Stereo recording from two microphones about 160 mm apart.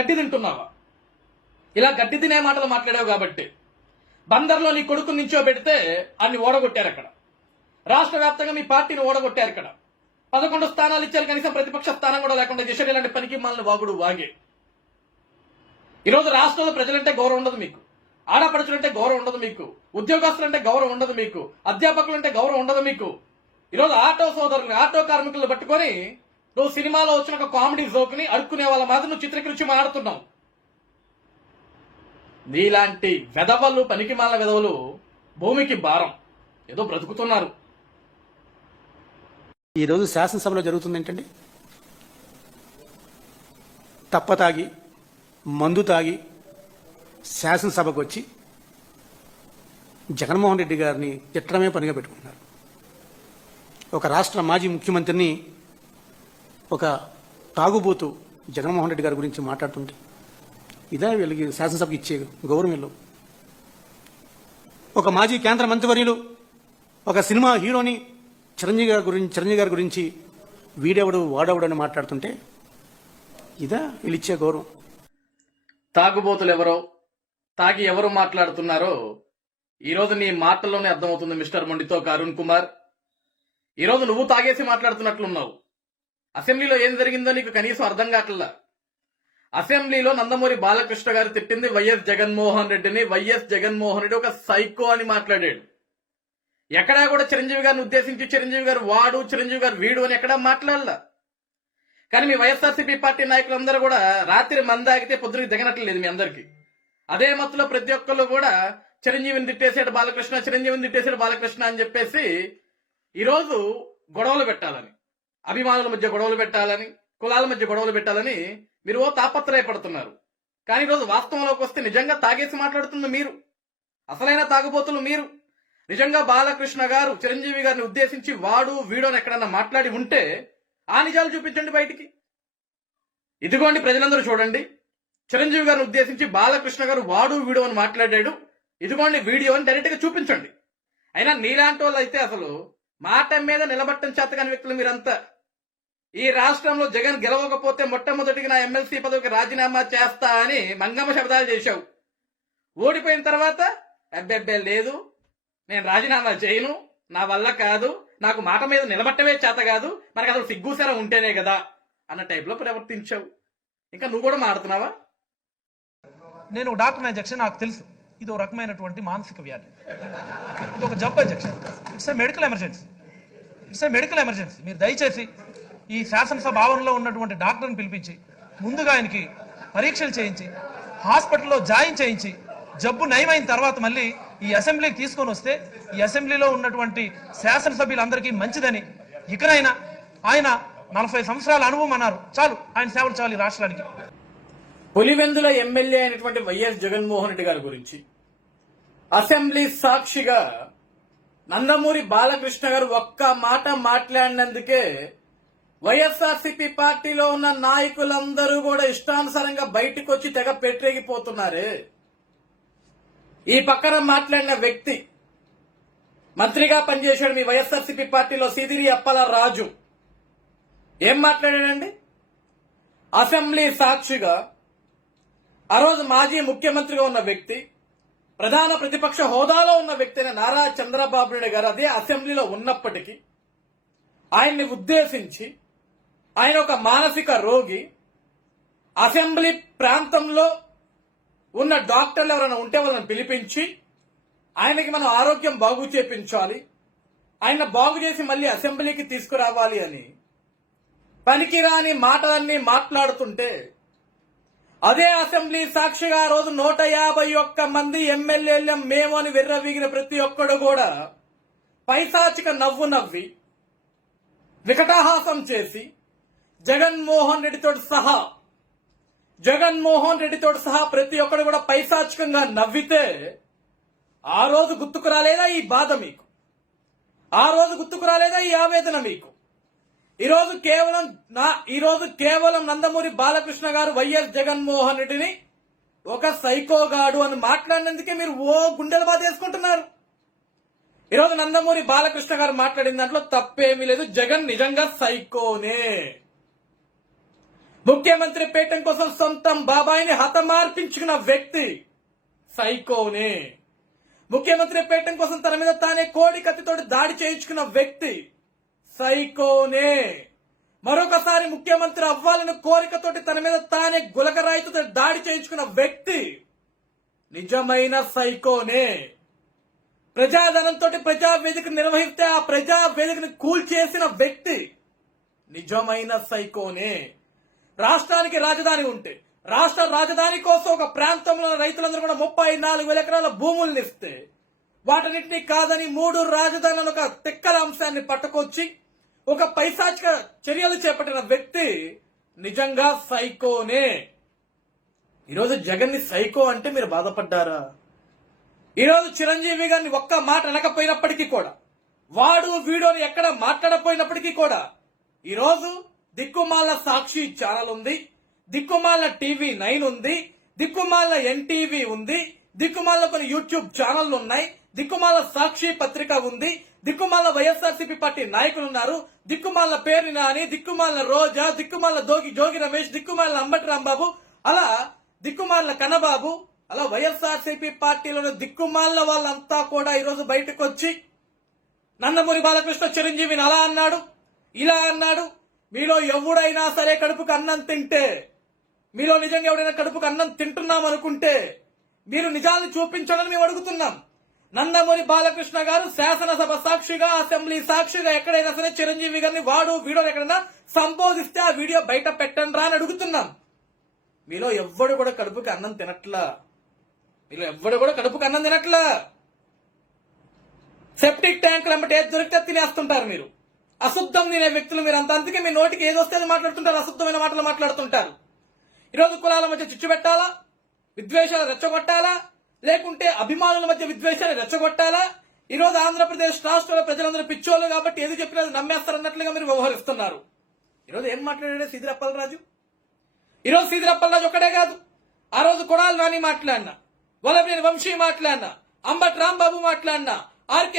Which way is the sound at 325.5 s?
15° left (ahead or behind).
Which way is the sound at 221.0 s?
15° left (ahead or behind).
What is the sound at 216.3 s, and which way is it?
A man's voice, 15° left (ahead or behind).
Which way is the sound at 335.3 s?
15° left (ahead or behind).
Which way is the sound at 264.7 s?
20° left (ahead or behind).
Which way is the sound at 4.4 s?
40° right (ahead or behind).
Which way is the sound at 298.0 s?
10° left (ahead or behind).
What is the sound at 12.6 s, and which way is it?
Speech, 60° right (ahead or behind).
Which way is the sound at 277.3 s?
15° left (ahead or behind).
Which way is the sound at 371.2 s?
10° left (ahead or behind).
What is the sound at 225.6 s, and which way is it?
A man's voice, 15° left (ahead or behind).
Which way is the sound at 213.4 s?
15° left (ahead or behind).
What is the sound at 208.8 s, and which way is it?
A man's voice, 20° left (ahead or behind).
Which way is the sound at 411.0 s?
15° left (ahead or behind).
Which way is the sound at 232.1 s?
15° left (ahead or behind).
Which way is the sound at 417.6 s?
15° left (ahead or behind).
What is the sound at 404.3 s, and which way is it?
A man's voice, 15° left (ahead or behind).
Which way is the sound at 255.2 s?
15° left (ahead or behind).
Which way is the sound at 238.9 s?
15° left (ahead or behind).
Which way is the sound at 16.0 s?
55° right (ahead or behind).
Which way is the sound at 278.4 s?
15° left (ahead or behind).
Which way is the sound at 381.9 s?
15° left (ahead or behind).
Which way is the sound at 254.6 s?
15° left (ahead or behind).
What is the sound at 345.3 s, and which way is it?
A man's voice, 15° left (ahead or behind).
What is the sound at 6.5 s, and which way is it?
A man's voice, 40° right (ahead or behind).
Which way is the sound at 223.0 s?
15° left (ahead or behind).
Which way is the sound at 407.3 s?
15° left (ahead or behind).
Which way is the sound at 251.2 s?
20° left (ahead or behind).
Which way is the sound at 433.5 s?
10° left (ahead or behind).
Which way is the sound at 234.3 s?
15° left (ahead or behind).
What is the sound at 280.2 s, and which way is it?
Speech, 15° left (ahead or behind).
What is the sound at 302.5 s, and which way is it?
A man's voice, 10° left (ahead or behind).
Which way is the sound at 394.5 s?
15° left (ahead or behind).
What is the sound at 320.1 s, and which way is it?
A man's voice, 15° left (ahead or behind).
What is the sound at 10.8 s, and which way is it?
Speech, 60° right (ahead or behind).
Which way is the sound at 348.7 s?
15° left (ahead or behind).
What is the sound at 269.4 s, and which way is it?
A man's voice, 15° left (ahead or behind).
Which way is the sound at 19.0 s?
50° right (ahead or behind).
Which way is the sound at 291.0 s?
15° left (ahead or behind).